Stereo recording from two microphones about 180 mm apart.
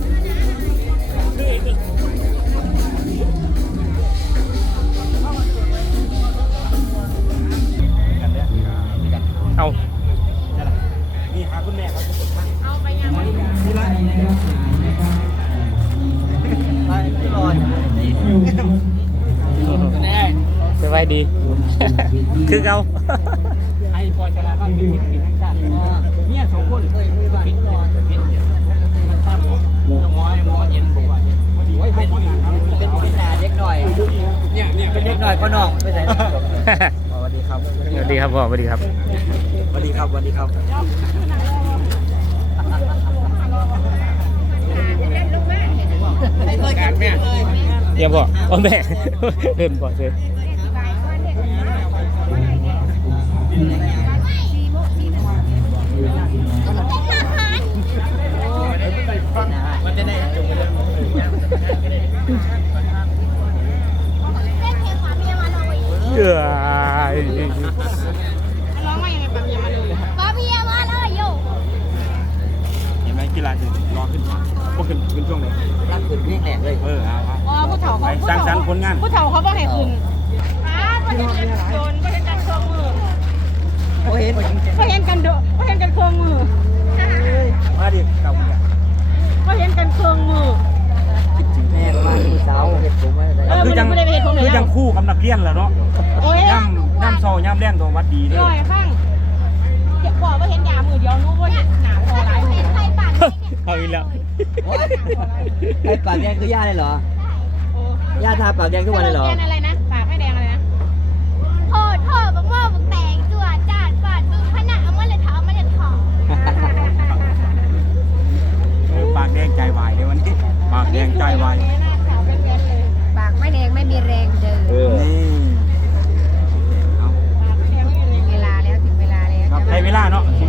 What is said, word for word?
เอานี่หาคุณแม่เขาจะกดท่านเอาไปยังนี่ละไปพี่รอนสบายดีคือเขาไอ้พอจะลาบ้านมีมีทั้งชาติเนี่ยสองคนเลยไม่บ้านพิษพิษมันชอบหมอไอ้หมอเย็นบอกว่าโอ้ยเป็นเป็นพิษนาเล็กหน่อยเนี่ยเนี่ยเป็นเล็กหน่อยก็น้องไม่ใช่สวัสดีครับสวัสดีครับพ่อสวัสดีครับสวัสดีครับสวัสดีครับเดี๋ยวพ่อพ่อแม่เดินพ่อเลยมันจะได้จุกเลยเออร้องว่ายังไงปะเพียมาเลยปะเพียมาเลยโย่เห็นไหมกีฬาถึงรอขึ้นพวกขึ้นขึ้นช่วงไหนรักขึ้นเรียกแหลกเลยเออเอาครับอ๋อผู้เฒ่าเขาสร้างสรรค์ผลงานผู้เฒ่าเขาบอกให้ขึ้นอ้าประเห็นกันโดนประเห็นกันเครื่องมือประเห็นประเห็นกันโดนประเห็นกันเครื่องมือมาดิเก่าเนี่ยประเห็นกันเครื่องมือแม่มาเสาเห็ดผมคือยังคือยังคู่กับนักเรียนแหละเนาะย่ำย่ำโซ่ย่ำแรงตัววัดดีเลยย่อยข้างเก็บบอกว่าเห็นยามือเดียวนู้ว่าเห็นหนาพอไรเห็นไทยปั่นเอาอีกแล้วไทยปั่นแดงคือย่าเลยเหรอย่าทาปากแดงทุกวันเลยเหรออะไรนะปากไม่แดงอะไรนะโทษโทษบักหม้อบักแตงจั่วจาดฟาดบึ้งพนักเอามาเลยเท้ามาเลยขอปากแดงใจวายในวันนี้ปากแดงใจวายปากไม่แดงไม่มีแรงเดินนี่เวลาแล้วถึงเวลาแล้วในเวลาเนาะสิบ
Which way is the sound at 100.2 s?
35° left (ahead or behind).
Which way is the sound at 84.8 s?
55° left (ahead or behind).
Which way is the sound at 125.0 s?
15° right (ahead or behind).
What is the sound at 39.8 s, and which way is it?
Speech, 15° right (ahead or behind).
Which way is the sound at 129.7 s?
5° right (ahead or behind).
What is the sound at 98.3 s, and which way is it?
Speech, 55° left (ahead or behind).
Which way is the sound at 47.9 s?
35° right (ahead or behind).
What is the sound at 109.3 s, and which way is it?
Vehicle, 65° left (ahead or behind).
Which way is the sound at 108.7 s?
30° left (ahead or behind).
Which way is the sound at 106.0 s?
60° left (ahead or behind).